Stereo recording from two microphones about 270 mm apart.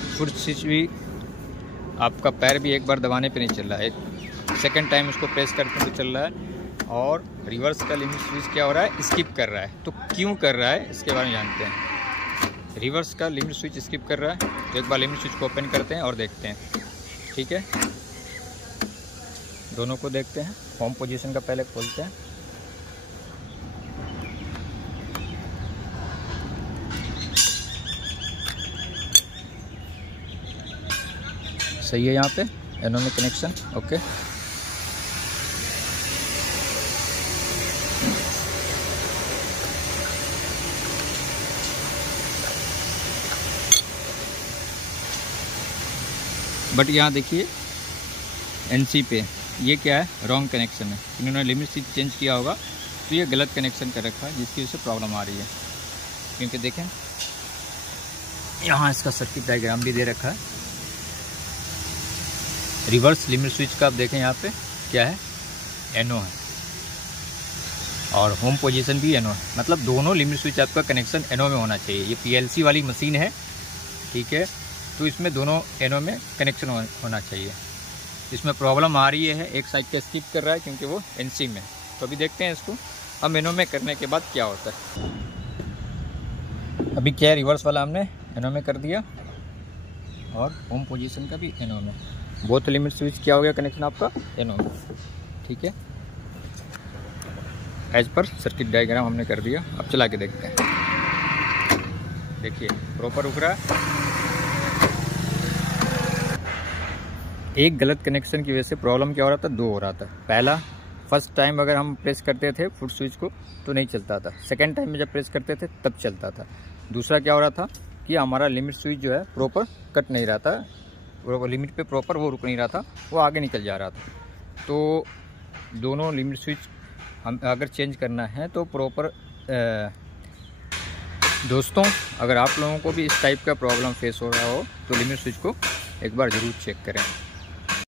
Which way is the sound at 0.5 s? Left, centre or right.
Centre.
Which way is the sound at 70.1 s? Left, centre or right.
Centre.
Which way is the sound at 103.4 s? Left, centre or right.
Centre.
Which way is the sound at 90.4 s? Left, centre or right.
Centre.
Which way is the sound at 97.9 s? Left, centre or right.
Centre.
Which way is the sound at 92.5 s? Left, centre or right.
Centre.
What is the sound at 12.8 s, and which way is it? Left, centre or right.
Speech, centre.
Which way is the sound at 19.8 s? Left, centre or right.
Centre.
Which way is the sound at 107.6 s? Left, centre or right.
Centre.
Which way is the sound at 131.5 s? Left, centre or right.
Centre.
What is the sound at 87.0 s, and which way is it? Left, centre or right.
Speech, centre.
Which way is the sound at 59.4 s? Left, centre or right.
Centre.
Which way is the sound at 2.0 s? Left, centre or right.
Centre.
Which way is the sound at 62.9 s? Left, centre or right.
Centre.